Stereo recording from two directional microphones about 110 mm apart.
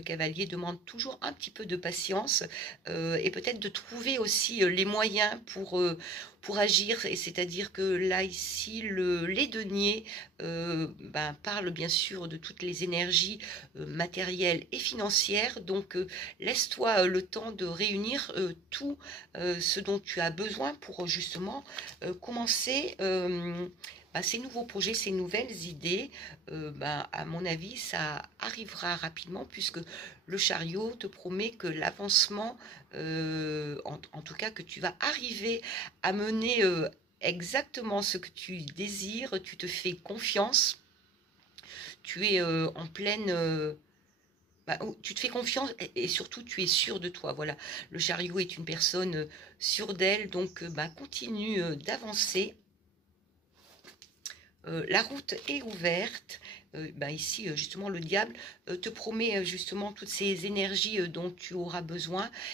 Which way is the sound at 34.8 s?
50° left (ahead or behind).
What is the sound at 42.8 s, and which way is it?
Speech, 45° left (ahead or behind).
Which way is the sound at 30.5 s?
45° left (ahead or behind).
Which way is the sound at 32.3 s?
30° left (ahead or behind).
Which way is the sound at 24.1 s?
45° left (ahead or behind).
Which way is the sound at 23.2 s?
25° left (ahead or behind).